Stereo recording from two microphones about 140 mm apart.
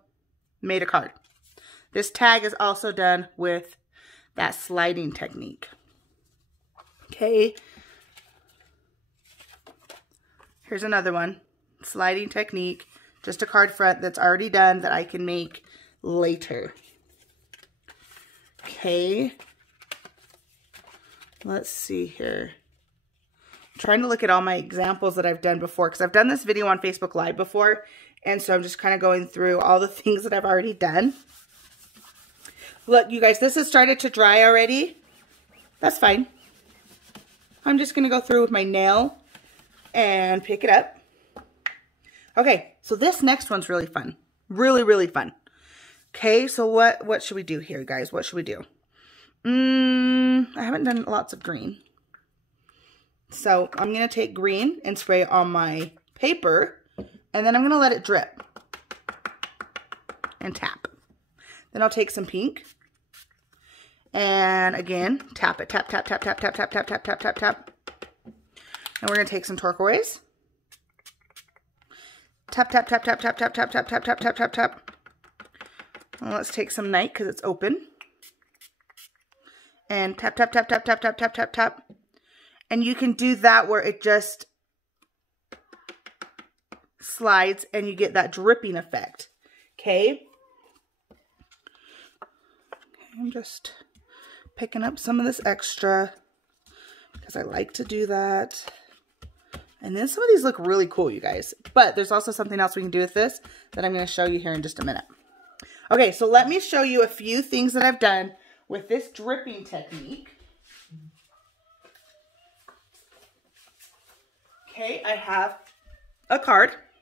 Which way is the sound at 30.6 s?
25° right (ahead or behind).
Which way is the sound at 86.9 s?
10° right (ahead or behind).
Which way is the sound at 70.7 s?
20° right (ahead or behind).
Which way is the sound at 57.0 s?
40° right (ahead or behind).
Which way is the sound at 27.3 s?
70° right (ahead or behind).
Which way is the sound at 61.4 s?
15° right (ahead or behind).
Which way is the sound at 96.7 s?
40° right (ahead or behind).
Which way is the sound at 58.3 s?
15° right (ahead or behind).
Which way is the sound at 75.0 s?
10° right (ahead or behind).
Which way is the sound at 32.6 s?
55° right (ahead or behind).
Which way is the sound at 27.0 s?
35° right (ahead or behind).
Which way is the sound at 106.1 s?
50° right (ahead or behind).